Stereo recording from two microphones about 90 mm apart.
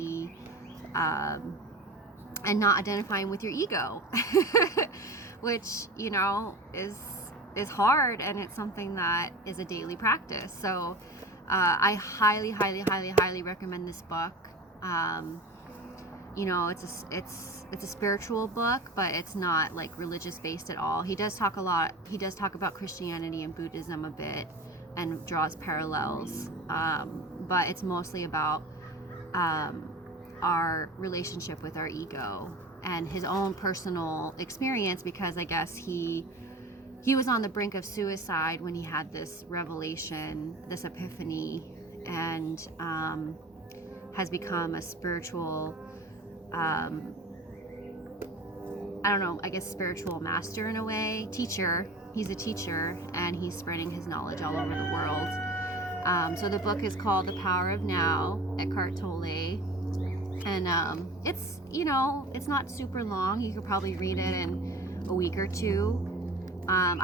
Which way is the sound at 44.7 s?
35° left (ahead or behind).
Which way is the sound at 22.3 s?
35° left (ahead or behind).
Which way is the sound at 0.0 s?
30° left (ahead or behind).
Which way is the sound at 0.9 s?
35° left (ahead or behind).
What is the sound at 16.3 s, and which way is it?
A woman's voice, 35° left (ahead or behind).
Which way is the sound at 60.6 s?
35° left (ahead or behind).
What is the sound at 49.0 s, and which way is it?
Speech, 35° left (ahead or behind).